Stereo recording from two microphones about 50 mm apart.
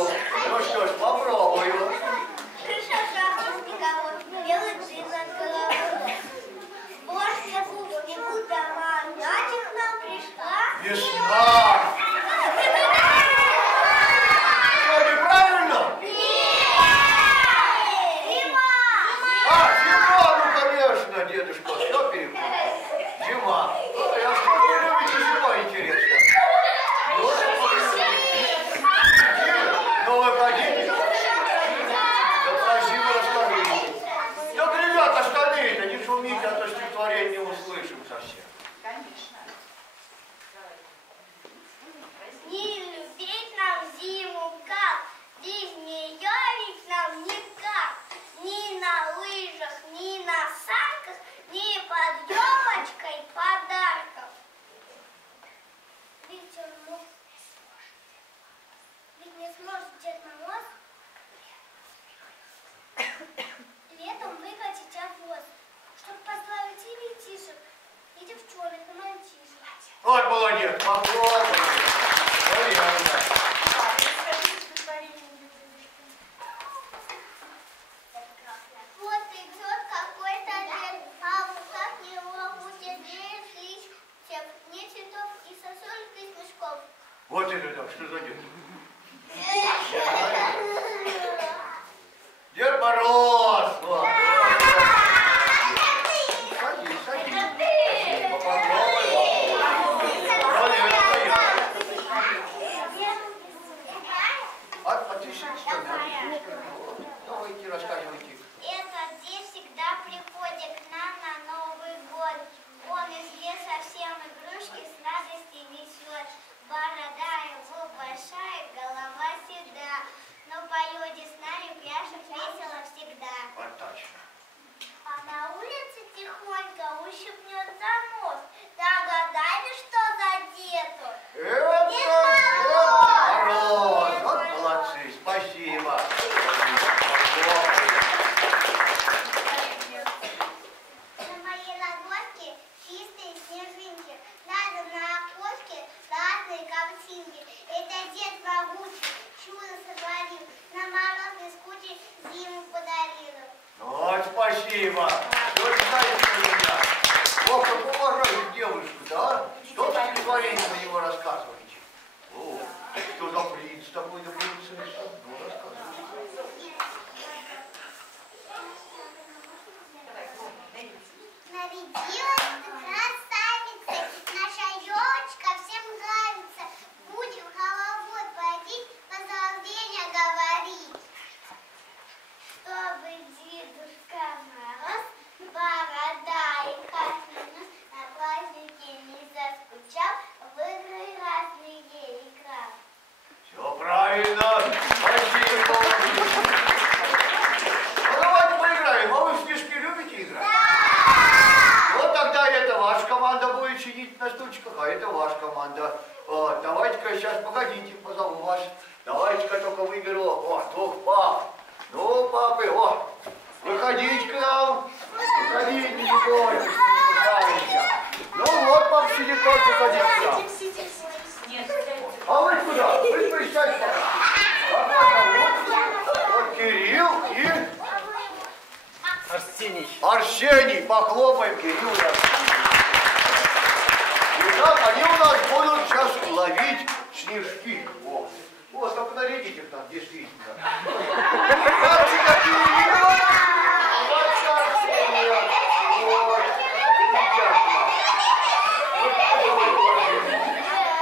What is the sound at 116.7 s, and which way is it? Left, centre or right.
Child singing, centre.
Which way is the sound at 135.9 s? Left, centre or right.
Right.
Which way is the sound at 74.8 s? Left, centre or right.
Left.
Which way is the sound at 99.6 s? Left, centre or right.
Centre.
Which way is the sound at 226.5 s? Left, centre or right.
Right.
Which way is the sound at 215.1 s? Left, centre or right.
Left.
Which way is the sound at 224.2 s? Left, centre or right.
Right.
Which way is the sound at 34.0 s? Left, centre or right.
Left.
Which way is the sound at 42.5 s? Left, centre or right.
Centre.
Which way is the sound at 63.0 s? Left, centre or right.
Left.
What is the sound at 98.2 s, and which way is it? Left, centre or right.
Children playing, centre.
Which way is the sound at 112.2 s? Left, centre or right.
Centre.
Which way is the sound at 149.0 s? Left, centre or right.
Left.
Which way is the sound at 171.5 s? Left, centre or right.
Centre.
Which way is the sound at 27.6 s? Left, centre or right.
Left.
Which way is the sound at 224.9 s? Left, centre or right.
Left.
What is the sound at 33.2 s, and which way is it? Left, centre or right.
Children playing, centre.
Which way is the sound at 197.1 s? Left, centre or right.
Centre.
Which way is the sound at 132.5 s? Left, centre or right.
Centre.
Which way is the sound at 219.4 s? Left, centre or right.
Left.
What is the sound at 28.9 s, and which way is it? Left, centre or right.
Children playing, centre.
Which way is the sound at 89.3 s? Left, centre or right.
Left.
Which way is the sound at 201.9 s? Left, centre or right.
Centre.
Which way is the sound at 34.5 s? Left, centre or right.
Centre.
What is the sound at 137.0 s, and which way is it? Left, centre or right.
Applause, centre.